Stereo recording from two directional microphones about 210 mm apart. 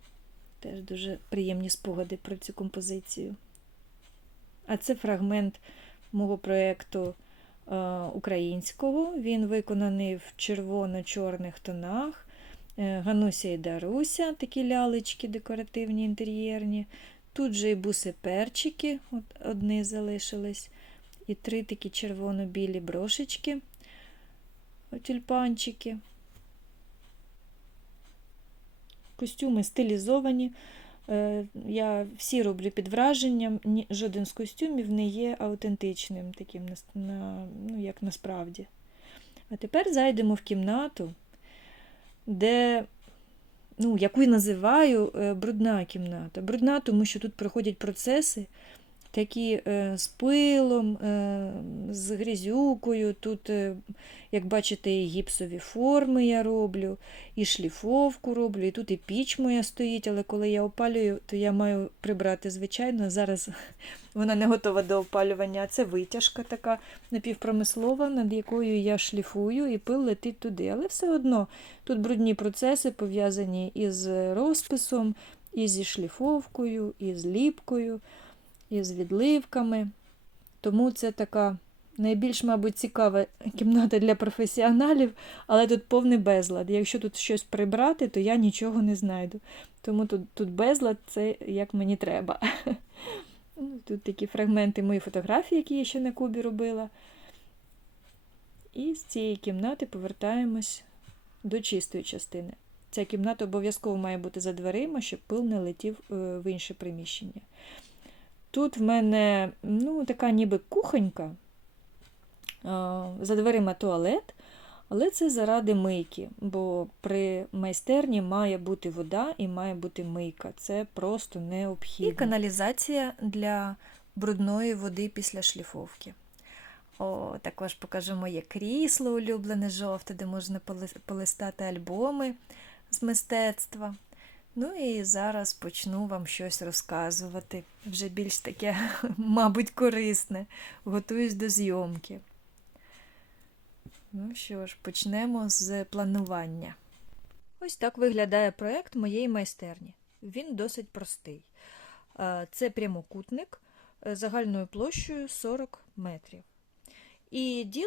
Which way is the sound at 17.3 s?
Centre (ahead or behind).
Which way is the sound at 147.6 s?
40° left (ahead or behind).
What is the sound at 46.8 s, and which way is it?
Speech, centre (ahead or behind).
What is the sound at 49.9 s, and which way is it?
Speech, centre (ahead or behind).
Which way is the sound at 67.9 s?
5° right (ahead or behind).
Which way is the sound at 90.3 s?
10° right (ahead or behind).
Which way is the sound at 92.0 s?
5° right (ahead or behind).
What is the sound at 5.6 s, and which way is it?
Speech, 30° left (ahead or behind).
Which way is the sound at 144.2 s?
10° right (ahead or behind).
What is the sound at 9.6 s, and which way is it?
Speech, 5° right (ahead or behind).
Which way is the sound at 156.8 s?
35° left (ahead or behind).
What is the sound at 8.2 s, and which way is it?
Speech, 5° right (ahead or behind).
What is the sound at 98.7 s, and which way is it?
Speech, 5° right (ahead or behind).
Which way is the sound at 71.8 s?
5° right (ahead or behind).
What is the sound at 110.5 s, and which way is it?
Speech, centre (ahead or behind).